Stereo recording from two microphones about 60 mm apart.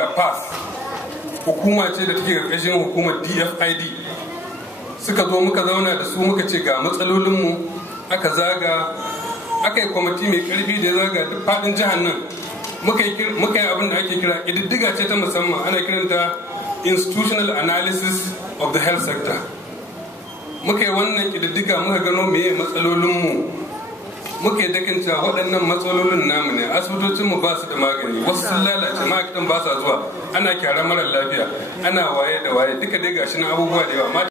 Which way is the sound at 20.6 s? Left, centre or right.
Left.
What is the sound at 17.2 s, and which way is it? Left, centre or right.
A man's voice, left.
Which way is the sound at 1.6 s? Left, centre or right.
Left.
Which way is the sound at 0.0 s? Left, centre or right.
Left.